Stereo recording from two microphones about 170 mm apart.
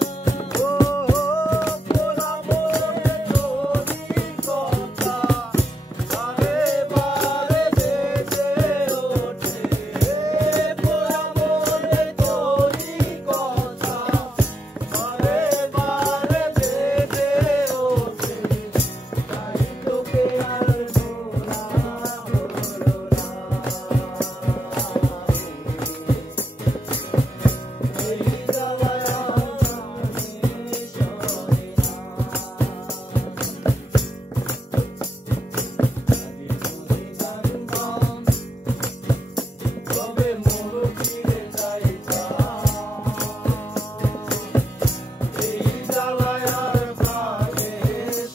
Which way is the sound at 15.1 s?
10° right (ahead or behind).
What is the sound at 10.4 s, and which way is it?
Music, 15° right (ahead or behind).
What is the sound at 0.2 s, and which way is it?
Music, 20° left (ahead or behind).